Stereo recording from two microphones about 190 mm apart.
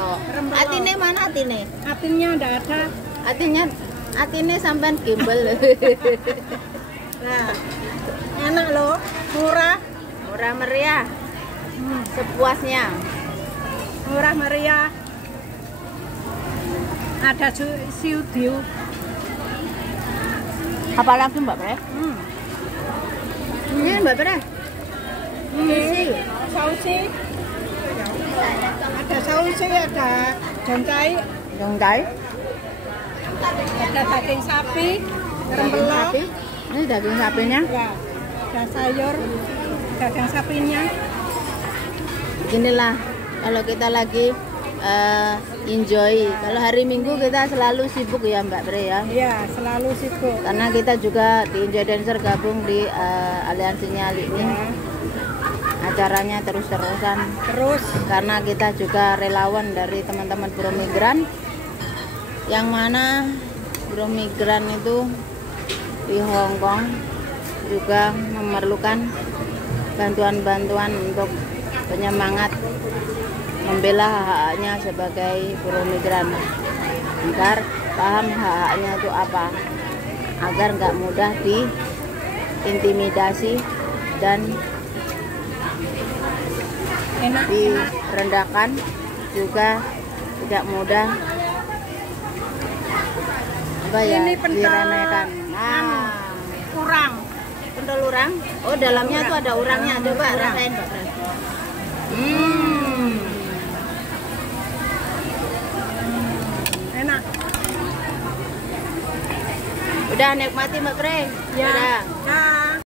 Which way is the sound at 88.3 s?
15° left (ahead or behind).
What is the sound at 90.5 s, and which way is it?
A woman's voice, 10° left (ahead or behind).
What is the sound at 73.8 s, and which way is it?
Speech, 5° left (ahead or behind).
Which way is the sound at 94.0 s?
15° left (ahead or behind).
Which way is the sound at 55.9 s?
10° left (ahead or behind).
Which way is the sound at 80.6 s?
10° left (ahead or behind).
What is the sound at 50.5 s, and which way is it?
Speech, 10° left (ahead or behind).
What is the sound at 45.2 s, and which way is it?
Speech, 25° left (ahead or behind).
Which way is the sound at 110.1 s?
5° left (ahead or behind).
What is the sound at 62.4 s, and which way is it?
Speech, 25° left (ahead or behind).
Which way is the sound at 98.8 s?
10° left (ahead or behind).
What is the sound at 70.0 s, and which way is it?
Speech, 5° left (ahead or behind).